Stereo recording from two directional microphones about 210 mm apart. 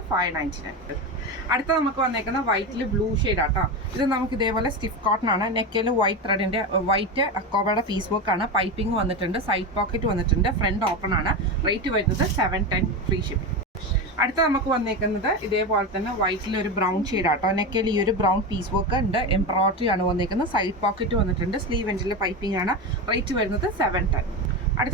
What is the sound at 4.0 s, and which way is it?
A woman's voice, 20° right (ahead or behind).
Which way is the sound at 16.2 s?
20° right (ahead or behind).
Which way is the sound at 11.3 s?
20° right (ahead or behind).